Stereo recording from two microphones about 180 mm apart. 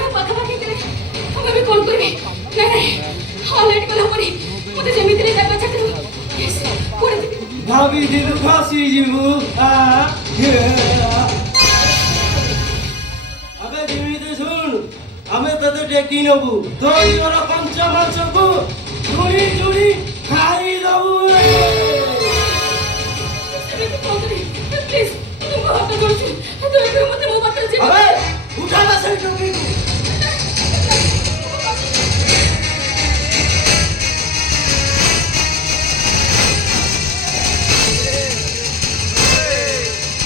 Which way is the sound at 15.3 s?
75° right (ahead or behind).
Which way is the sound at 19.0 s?
75° right (ahead or behind).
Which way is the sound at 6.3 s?
70° right (ahead or behind).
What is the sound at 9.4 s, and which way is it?
Music, 75° right (ahead or behind).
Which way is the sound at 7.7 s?
75° right (ahead or behind).